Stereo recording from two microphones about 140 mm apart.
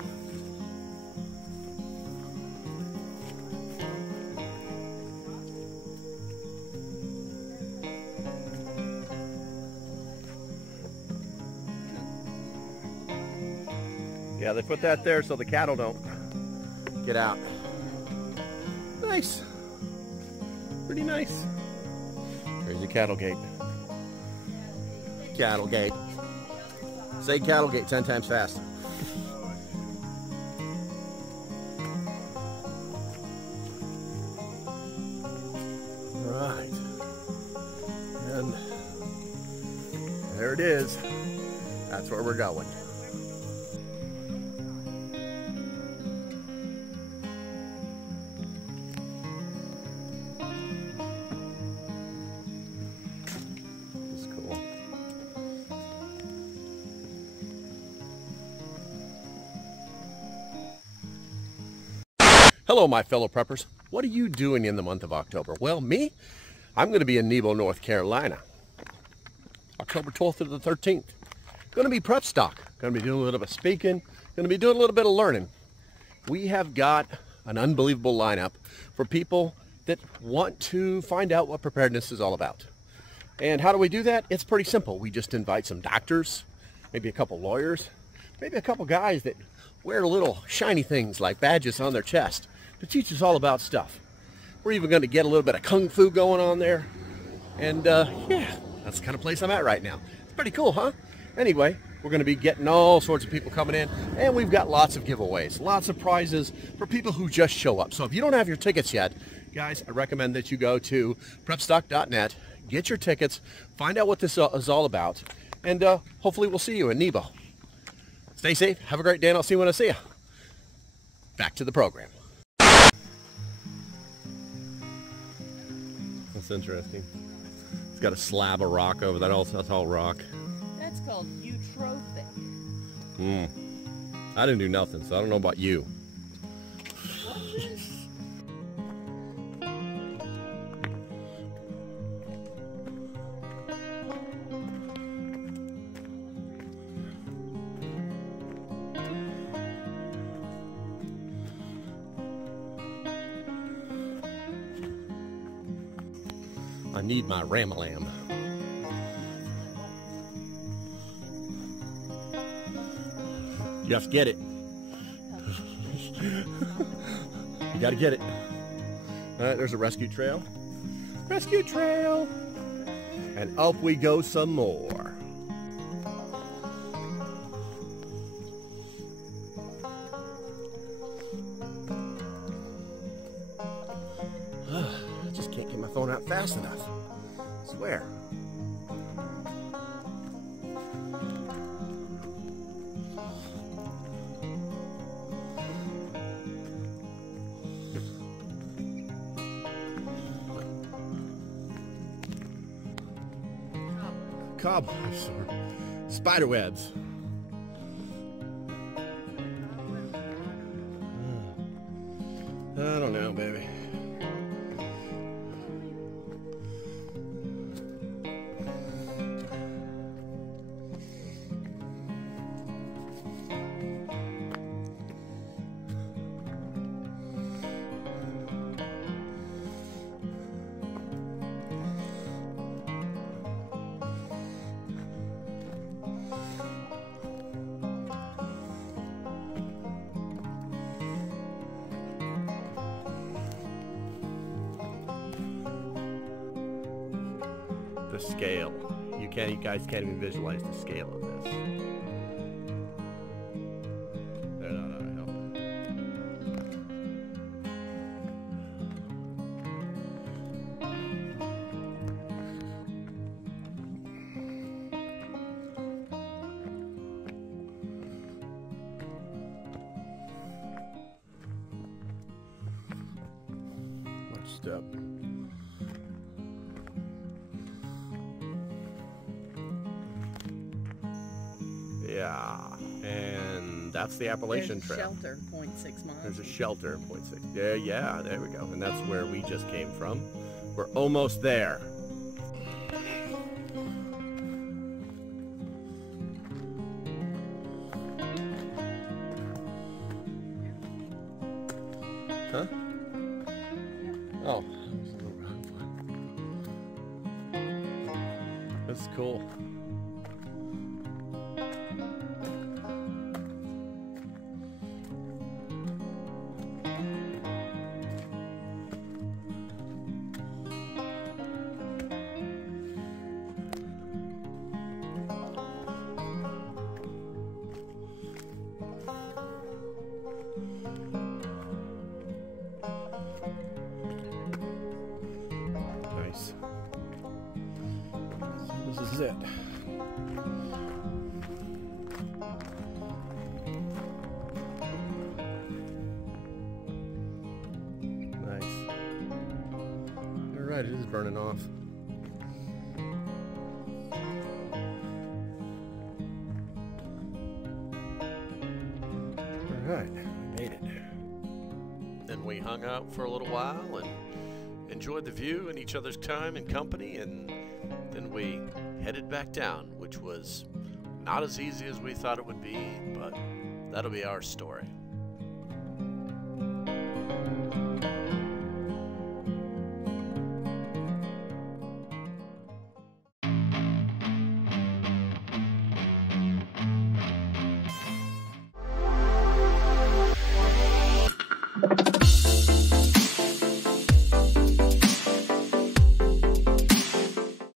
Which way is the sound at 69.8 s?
10° right (ahead or behind).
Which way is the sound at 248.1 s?
10° right (ahead or behind).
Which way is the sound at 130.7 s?
90° left.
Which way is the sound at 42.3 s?
20° right (ahead or behind).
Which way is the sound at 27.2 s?
30° right (ahead or behind).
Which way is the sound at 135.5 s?
90° right.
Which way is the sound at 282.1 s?
10° right (ahead or behind).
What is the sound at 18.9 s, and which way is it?
Music, 35° right (ahead or behind).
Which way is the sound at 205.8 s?
90° right.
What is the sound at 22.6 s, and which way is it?
Music, 35° right (ahead or behind).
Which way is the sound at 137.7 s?
25° right (ahead or behind).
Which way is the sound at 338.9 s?
80° right.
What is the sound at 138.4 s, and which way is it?
Music, 25° right (ahead or behind).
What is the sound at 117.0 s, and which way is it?
Speech, centre (ahead or behind).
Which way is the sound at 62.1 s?
Centre (ahead or behind).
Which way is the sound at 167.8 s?
45° right (ahead or behind).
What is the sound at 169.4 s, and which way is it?
Speech, 25° right (ahead or behind).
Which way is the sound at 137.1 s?
50° right (ahead or behind).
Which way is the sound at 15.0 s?
5° left (ahead or behind).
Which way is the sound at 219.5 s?
90° right.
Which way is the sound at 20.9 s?
5° left (ahead or behind).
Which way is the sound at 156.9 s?
40° right (ahead or behind).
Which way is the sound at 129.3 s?
65° right (ahead or behind).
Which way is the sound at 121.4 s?
Centre (ahead or behind).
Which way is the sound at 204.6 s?
85° right.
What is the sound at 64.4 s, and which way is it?
Speech, centre (ahead or behind).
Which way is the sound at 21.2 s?
15° right (ahead or behind).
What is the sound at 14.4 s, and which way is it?
Speech, 10° left (ahead or behind).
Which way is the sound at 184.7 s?
40° right (ahead or behind).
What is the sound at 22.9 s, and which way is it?
Speech, 15° right (ahead or behind).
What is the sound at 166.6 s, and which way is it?
Music, 35° right (ahead or behind).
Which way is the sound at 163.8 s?
60° right (ahead or behind).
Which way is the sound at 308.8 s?
40° right (ahead or behind).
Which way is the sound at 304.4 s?
35° right (ahead or behind).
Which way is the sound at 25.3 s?
30° right (ahead or behind).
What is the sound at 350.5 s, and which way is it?
Music, 25° right (ahead or behind).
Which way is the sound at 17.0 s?
30° right (ahead or behind).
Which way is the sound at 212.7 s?
75° right (ahead or behind).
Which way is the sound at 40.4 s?
15° right (ahead or behind).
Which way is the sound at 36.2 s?
35° right (ahead or behind).